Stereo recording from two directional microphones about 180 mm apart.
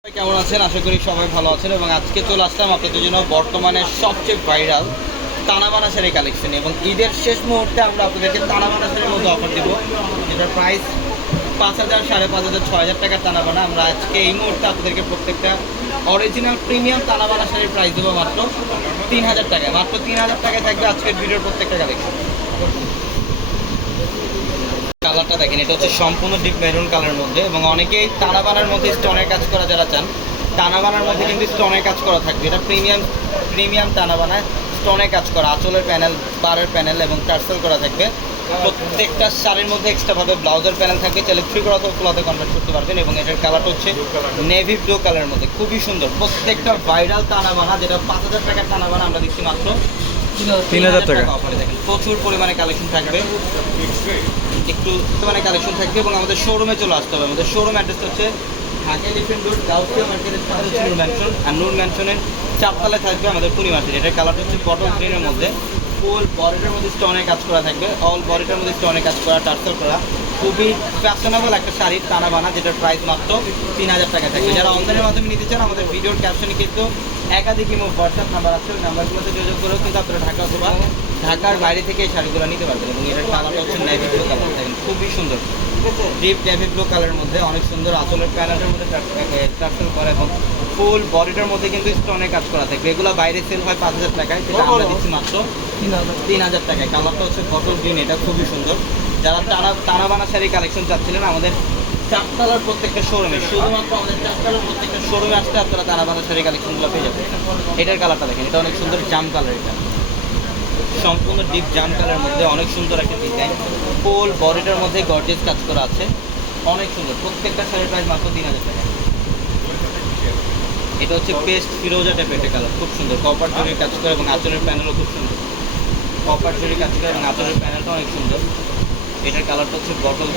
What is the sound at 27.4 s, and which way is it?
Speech, 65° right (ahead or behind).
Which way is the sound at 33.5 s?
60° right (ahead or behind).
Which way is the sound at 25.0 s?
55° right (ahead or behind).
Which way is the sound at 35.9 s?
55° right (ahead or behind).